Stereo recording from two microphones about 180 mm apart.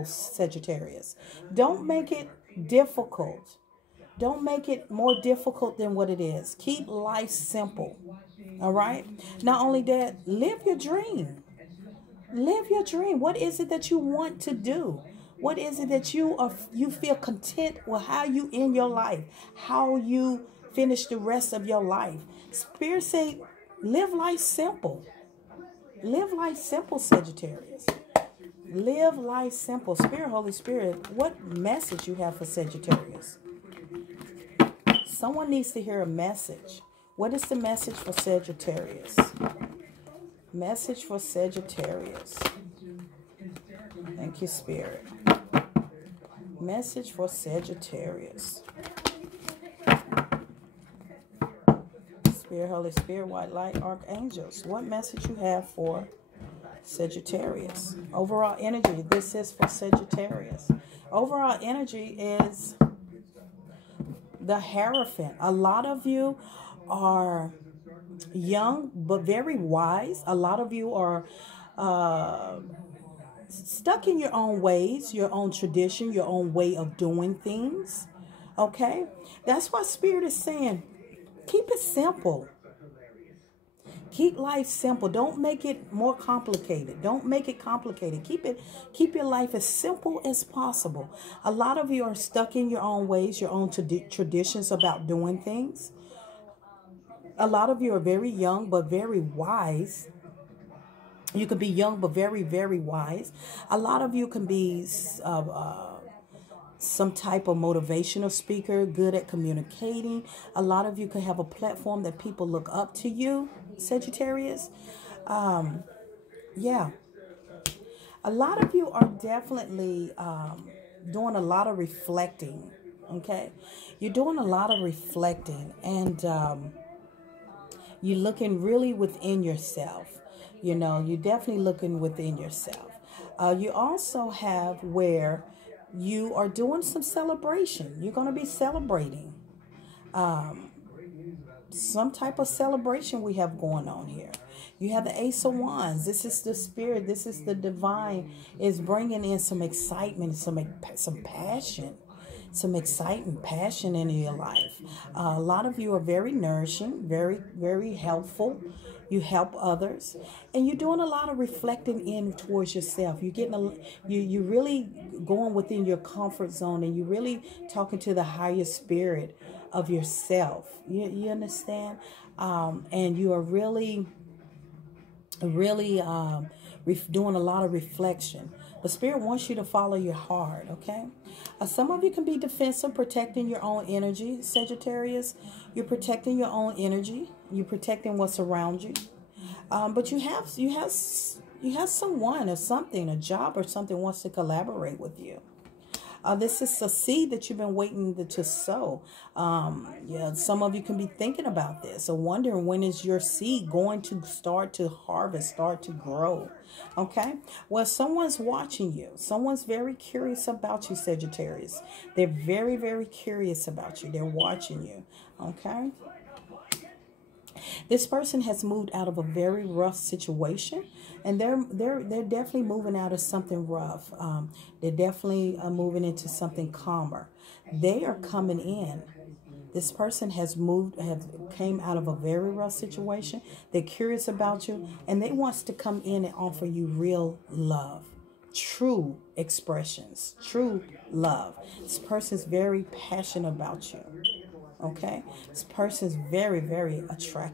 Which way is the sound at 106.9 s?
30° right (ahead or behind).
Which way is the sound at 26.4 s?
30° right (ahead or behind).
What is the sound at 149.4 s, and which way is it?
A woman's voice, 35° right (ahead or behind).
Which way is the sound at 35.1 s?
30° right (ahead or behind).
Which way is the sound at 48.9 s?
10° right (ahead or behind).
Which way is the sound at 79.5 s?
30° right (ahead or behind).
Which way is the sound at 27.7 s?
15° right (ahead or behind).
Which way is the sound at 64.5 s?
30° right (ahead or behind).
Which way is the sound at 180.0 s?
35° right (ahead or behind).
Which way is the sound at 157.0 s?
30° right (ahead or behind).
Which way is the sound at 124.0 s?
35° right (ahead or behind).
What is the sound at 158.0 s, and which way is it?
Speech, 30° right (ahead or behind).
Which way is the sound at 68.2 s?
30° right (ahead or behind).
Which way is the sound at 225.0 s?
35° right (ahead or behind).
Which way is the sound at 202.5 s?
30° right (ahead or behind).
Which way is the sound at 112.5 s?
30° right (ahead or behind).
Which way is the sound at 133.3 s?
35° right (ahead or behind).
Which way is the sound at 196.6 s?
35° right (ahead or behind).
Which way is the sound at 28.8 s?
30° right (ahead or behind).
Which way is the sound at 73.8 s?
30° right (ahead or behind).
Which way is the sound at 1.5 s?
25° right (ahead or behind).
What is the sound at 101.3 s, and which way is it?
Speech, 25° right (ahead or behind).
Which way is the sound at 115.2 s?
35° right (ahead or behind).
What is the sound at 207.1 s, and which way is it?
Speech, 35° right (ahead or behind).